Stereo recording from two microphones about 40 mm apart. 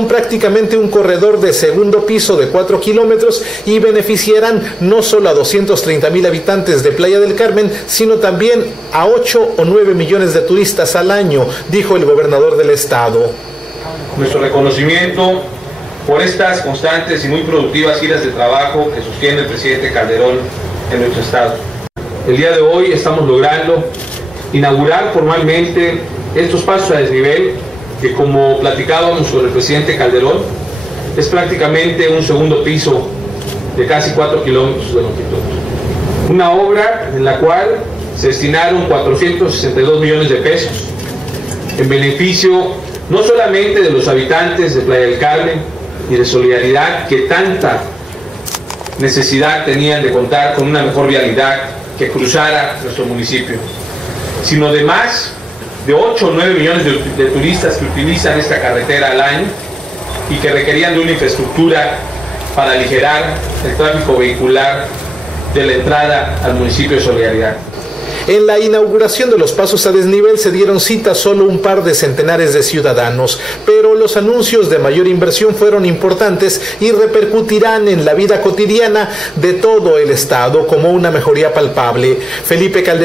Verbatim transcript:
prácticamente un corredor de segundo piso de cuatro kilómetros y beneficiarán no solo a doscientos treinta mil habitantes de Playa del Carmen, sino también a ocho o nueve millones de turistas al año, dijo el gobernador del estado. Nuestro reconocimiento por estas constantes y muy productivas giras de trabajo que sostiene el presidente Calderón en nuestro estado. El día de hoy estamos logrando inaugurar formalmente estos pasos a desnivel que, como platicábamos con el presidente Calderón, es prácticamente un segundo piso de casi cuatro kilómetros de longitud. Una obra en la cual se destinaron cuatrocientos sesenta y dos millones de pesos en beneficio no solamente de los habitantes de Playa del Carmen y de Solidaridad, que tanta necesidad tenían de contar con una mejor vialidad que cruzara nuestro municipio, sino además de ocho o nueve millones de, de turistas que utilizan esta carretera al año y que requerían de una infraestructura para aligerar el tráfico vehicular de la entrada al municipio de Solidaridad. En la inauguración de los pasos a desnivel se dieron cita solo un par de centenares de ciudadanos, pero los anuncios de mayor inversión fueron importantes y repercutirán en la vida cotidiana de todo el estado como una mejoría palpable. Felipe Calderón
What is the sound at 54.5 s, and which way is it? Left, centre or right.
A man's voice, centre.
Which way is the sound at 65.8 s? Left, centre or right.
Centre.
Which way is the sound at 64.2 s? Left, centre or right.
Centre.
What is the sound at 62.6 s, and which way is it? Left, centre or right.
A man's voice, centre.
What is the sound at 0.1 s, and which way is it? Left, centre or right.
A man's voice, centre.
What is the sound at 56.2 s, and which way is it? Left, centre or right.
A man's voice, centre.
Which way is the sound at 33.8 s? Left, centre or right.
Centre.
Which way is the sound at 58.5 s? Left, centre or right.
Centre.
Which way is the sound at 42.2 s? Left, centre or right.
Centre.